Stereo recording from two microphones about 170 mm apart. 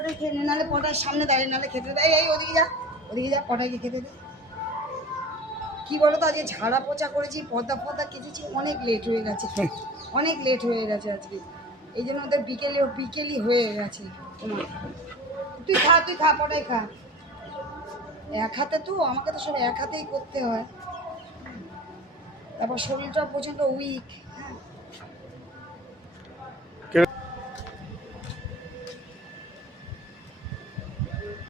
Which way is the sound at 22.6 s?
30° right (ahead or behind).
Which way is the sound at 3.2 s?
25° right (ahead or behind).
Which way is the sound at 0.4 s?
30° right (ahead or behind).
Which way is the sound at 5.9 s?
20° right (ahead or behind).